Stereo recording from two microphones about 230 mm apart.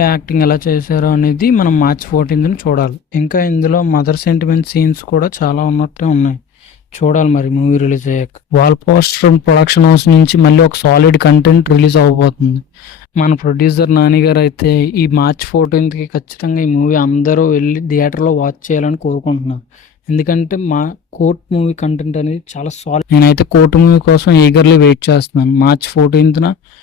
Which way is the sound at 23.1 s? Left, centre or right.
Left.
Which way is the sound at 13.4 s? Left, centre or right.
Left.